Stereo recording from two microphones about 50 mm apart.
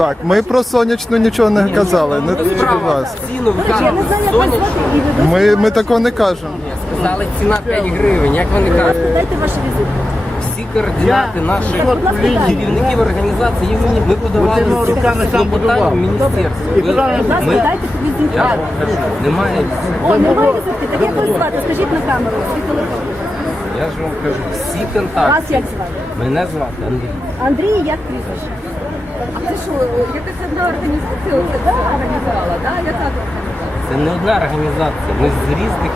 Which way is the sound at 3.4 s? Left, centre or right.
Centre.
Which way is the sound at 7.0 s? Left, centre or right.
Left.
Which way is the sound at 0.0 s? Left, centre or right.
Centre.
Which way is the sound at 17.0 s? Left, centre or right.
Centre.